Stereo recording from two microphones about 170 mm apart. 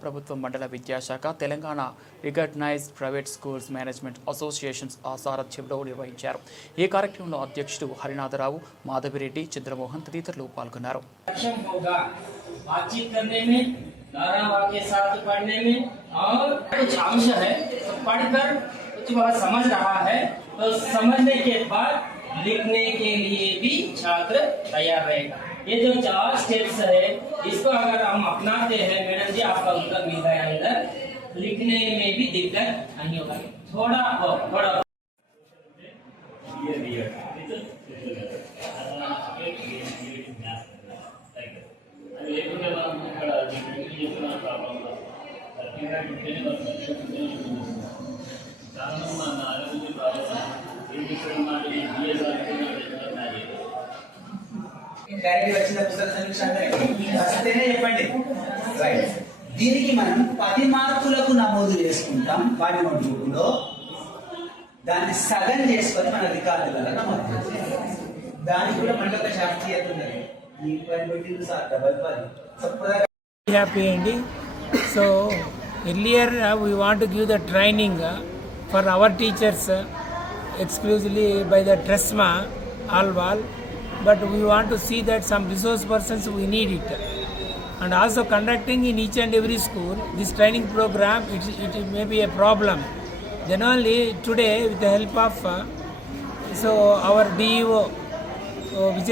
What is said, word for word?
ప్రభుత్వ మండల విద్యాశాఖ Telangana recognised private schools management associations సారథ్యంలో నిర్వహించారు. ఈ కార్యక్రమంలో అధ్యక్షుడు హరినాథరావు, మాధవిరెడ్డి, చంద్రమోహన్ తదితరులు పాల్గొన్నారు. लिखने के लिए भी छात्र तैयार रहेगा. ये जो चार स्टेप्स है इसको अगर हम अपनाते हैं, मैडम जी आपका उत्तर मिल गया अंदर, लिखने में भी दिक्कत नहीं होगा. थोड़ा थोड़ा డైరెక్ట్ వచ్చిన పుస్తక సమీక్ష వస్తేనే చెప్పండి. రైట్, దీనికి మనం పది మార్కులకు నమోదు చేసుకుంటాం వాటి నోట్బుక్ లో. దాన్ని సగం చేసుకొని మన రికార్డులలో నమోదు చేస్తాం. దానికి కూడా మనకు ఒక శాస్త్రీయత ఉన్నది. ఈ పని పెట్టింది సార్ డబల్ పది. హ్యాపీ అండి. So earlier we want to give the training for hour teachers exclusively by the TRESMA Alval, but we want to see that some resource persons we need it, and also conducting in each and every school this training program, it, it may be a problem. Then only today with the help of uh, so our D E O uh,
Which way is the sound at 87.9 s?
10° left (ahead or behind).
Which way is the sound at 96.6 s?
15° left (ahead or behind).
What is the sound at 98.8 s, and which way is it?
Speech, 15° left (ahead or behind).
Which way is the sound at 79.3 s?
10° left (ahead or behind).